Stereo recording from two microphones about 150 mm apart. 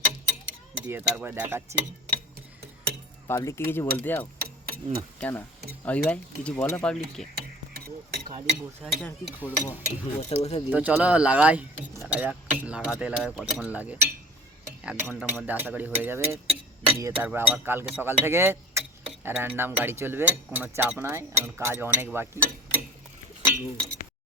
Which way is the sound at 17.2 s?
10° right (ahead or behind).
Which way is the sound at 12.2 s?
10° right (ahead or behind).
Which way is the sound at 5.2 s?
5° left (ahead or behind).